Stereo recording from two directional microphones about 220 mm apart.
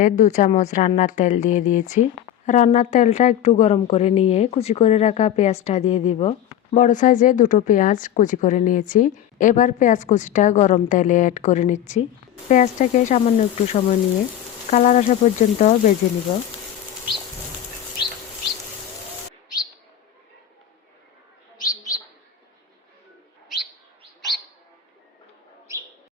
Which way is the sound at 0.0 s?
30° left (ahead or behind).